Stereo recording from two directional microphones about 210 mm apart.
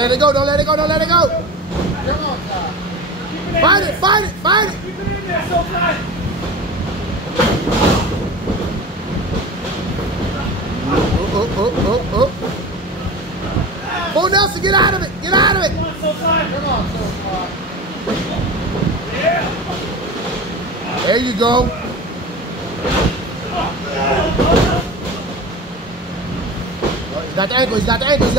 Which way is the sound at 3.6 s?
20° right (ahead or behind).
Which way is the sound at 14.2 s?
20° right (ahead or behind).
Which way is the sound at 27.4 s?
20° right (ahead or behind).